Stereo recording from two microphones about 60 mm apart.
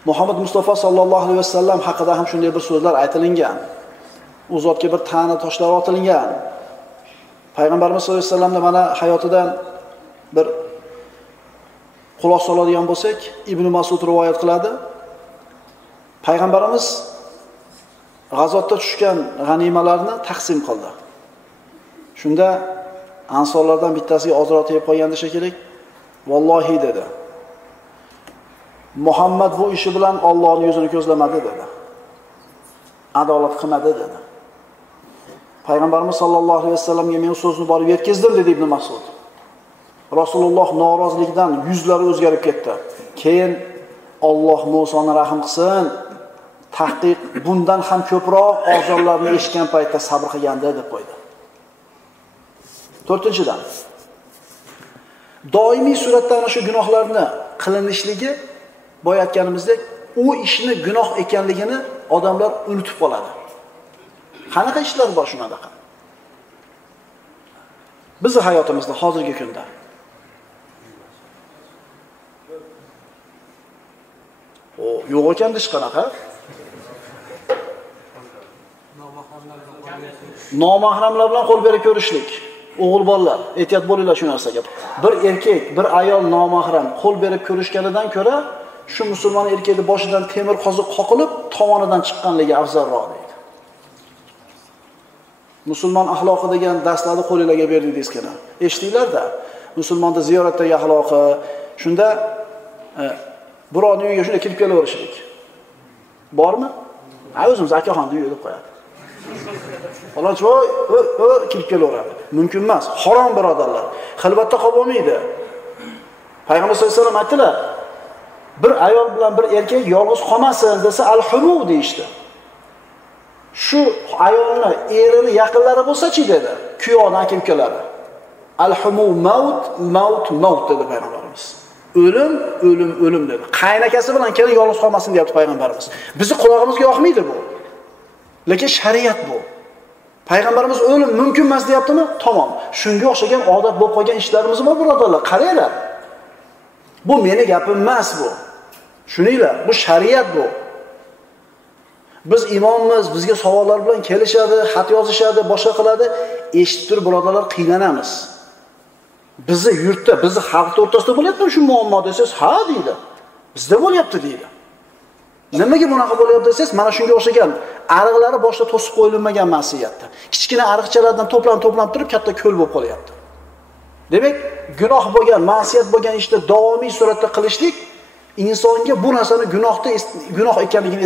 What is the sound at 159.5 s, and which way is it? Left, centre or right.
A woman's voice, centre.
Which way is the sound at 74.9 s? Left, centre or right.
Centre.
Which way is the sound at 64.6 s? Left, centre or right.
Centre.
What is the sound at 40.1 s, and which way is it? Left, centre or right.
A man's voice, centre.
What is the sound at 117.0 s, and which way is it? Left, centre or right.
A man's voice, centre.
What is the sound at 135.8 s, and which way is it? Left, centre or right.
A man's voice, centre.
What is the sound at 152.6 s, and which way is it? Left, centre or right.
A man's voice, centre.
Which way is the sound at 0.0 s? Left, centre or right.
Centre.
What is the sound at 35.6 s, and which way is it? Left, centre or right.
A man's voice, centre.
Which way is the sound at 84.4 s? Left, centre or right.
Centre.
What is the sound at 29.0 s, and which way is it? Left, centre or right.
A man's voice, centre.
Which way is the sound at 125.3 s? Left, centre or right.
Centre.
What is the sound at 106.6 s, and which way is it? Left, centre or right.
A man's voice, centre.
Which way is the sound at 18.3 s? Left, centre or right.
Centre.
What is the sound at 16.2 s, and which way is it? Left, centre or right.
A man's voice, centre.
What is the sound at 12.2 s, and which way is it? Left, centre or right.
A man's voice, centre.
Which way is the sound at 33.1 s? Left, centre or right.
Centre.